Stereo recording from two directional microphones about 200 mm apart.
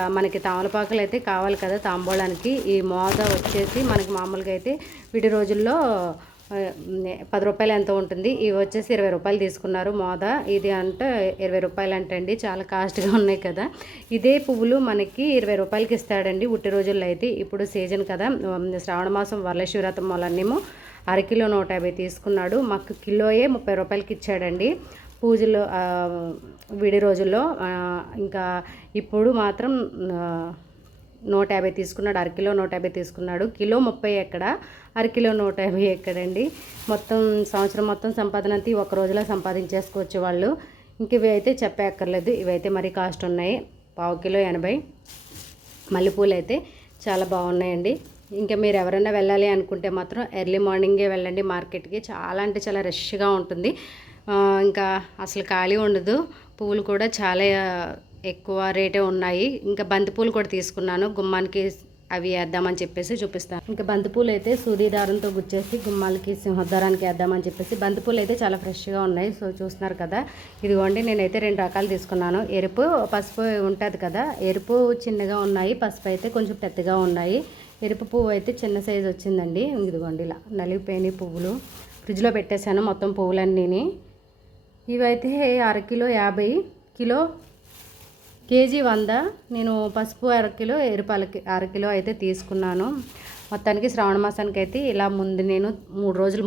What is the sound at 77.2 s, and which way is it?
A woman's voice, 25° right (ahead or behind).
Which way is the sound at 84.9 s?
15° right (ahead or behind).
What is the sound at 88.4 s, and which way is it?
A woman's voice, 25° right (ahead or behind).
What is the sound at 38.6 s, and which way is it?
A woman's voice, 20° right (ahead or behind).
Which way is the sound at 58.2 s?
Centre (ahead or behind).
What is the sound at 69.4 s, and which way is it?
A woman's voice, 5° right (ahead or behind).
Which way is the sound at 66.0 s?
25° right (ahead or behind).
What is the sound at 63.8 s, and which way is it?
Speech, 20° right (ahead or behind).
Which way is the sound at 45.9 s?
5° right (ahead or behind).